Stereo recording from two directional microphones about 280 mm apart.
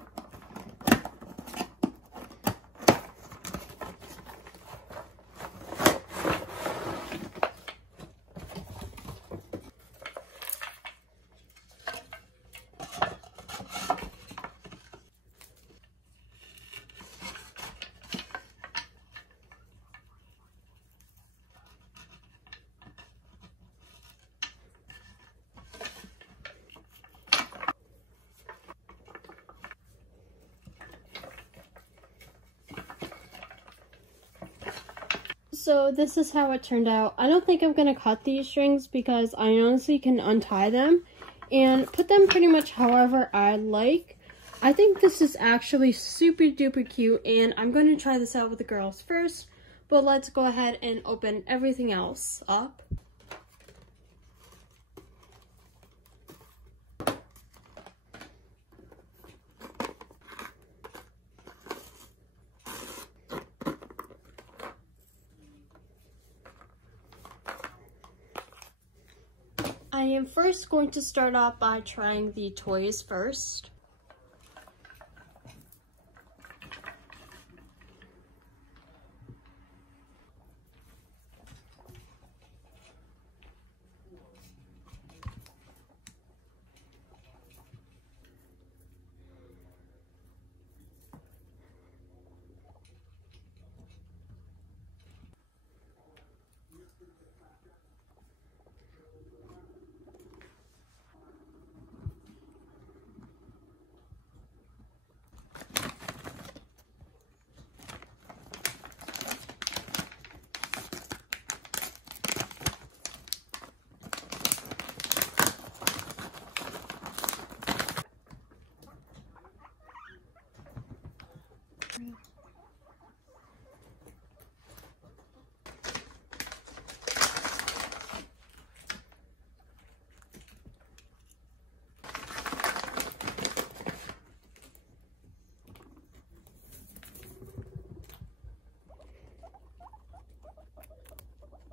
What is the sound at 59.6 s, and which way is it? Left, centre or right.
Scissors, centre.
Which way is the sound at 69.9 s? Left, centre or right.
Right.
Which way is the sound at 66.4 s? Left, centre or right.
Centre.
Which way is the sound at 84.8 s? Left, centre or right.
Centre.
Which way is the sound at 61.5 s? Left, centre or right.
Centre.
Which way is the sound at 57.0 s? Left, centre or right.
Centre.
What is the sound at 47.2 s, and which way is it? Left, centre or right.
A woman's voice, right.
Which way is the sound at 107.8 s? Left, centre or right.
Centre.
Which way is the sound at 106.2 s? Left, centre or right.
Centre.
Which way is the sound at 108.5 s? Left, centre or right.
Centre.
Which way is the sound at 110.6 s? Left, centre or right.
Centre.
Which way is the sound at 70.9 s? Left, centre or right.
Right.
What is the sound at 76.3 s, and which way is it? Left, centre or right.
Pig, centre.